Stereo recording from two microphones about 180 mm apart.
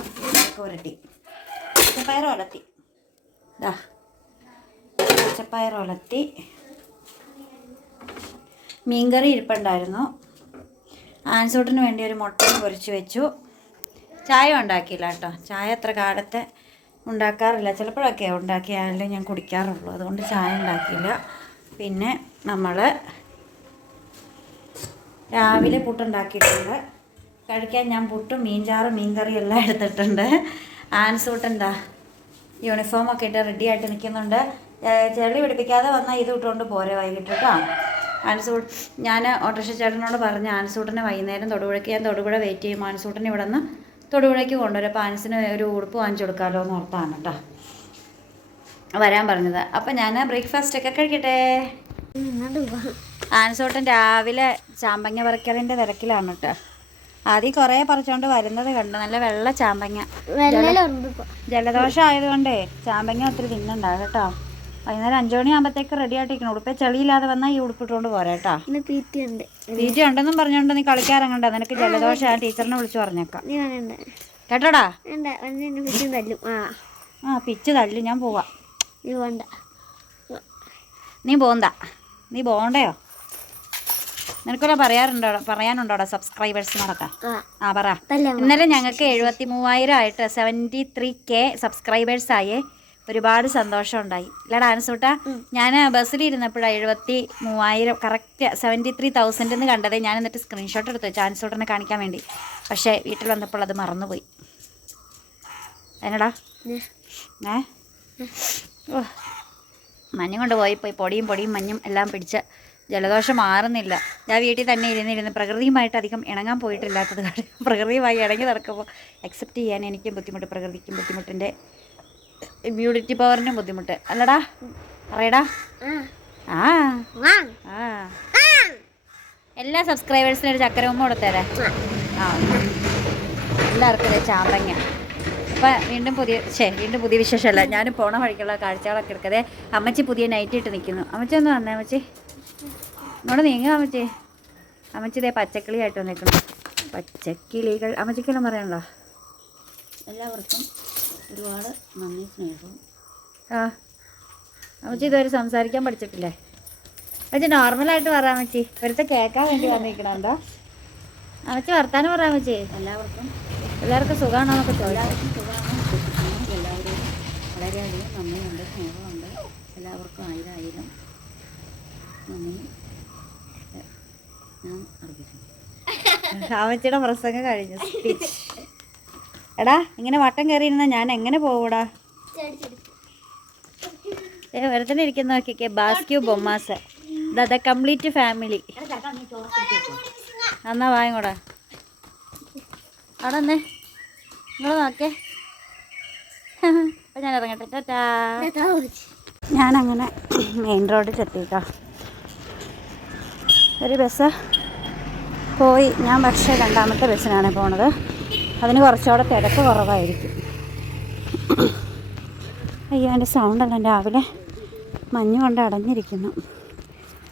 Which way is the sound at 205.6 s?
15° right (ahead or behind).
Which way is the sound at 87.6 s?
5° left (ahead or behind).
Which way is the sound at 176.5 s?
Centre (ahead or behind).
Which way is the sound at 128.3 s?
10° right (ahead or behind).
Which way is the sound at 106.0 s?
5° left (ahead or behind).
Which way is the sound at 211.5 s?
15° right (ahead or behind).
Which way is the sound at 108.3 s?
Centre (ahead or behind).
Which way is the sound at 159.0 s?
30° left (ahead or behind).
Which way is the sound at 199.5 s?
15° right (ahead or behind).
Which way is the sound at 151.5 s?
30° right (ahead or behind).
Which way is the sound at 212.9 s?
30° right (ahead or behind).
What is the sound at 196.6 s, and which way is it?
A woman's voice, centre (ahead or behind).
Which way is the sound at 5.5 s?
10° left (ahead or behind).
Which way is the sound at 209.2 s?
25° right (ahead or behind).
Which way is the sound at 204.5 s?
45° left (ahead or behind).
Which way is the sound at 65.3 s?
Centre (ahead or behind).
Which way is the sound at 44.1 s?
Centre (ahead or behind).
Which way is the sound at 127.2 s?
10° right (ahead or behind).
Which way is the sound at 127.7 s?
5° left (ahead or behind).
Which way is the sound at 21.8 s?
5° left (ahead or behind).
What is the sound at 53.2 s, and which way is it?
A woman's voice, 5° left (ahead or behind).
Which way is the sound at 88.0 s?
10° right (ahead or behind).